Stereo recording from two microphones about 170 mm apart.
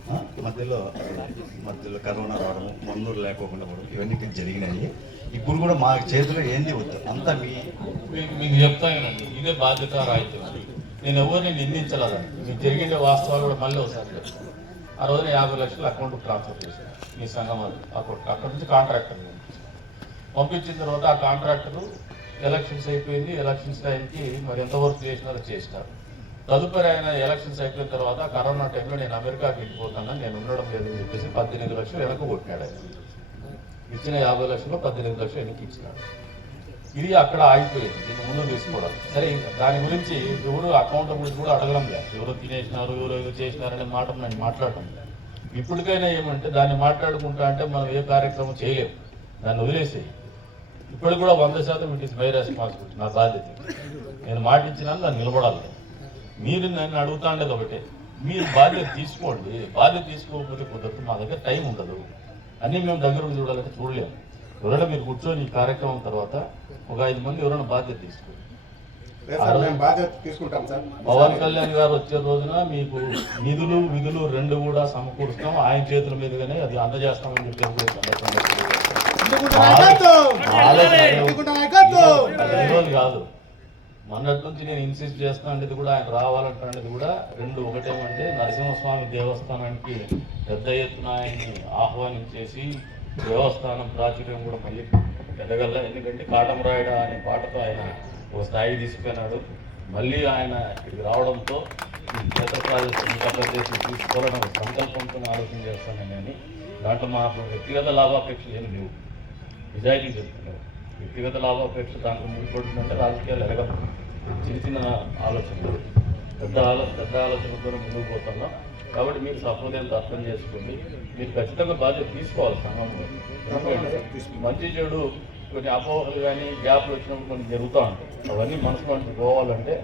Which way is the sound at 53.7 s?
20° right (ahead or behind).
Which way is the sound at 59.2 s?
35° right (ahead or behind).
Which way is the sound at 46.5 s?
40° right (ahead or behind).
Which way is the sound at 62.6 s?
40° right (ahead or behind).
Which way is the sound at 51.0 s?
45° right (ahead or behind).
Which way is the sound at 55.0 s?
45° right (ahead or behind).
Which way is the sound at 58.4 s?
10° right (ahead or behind).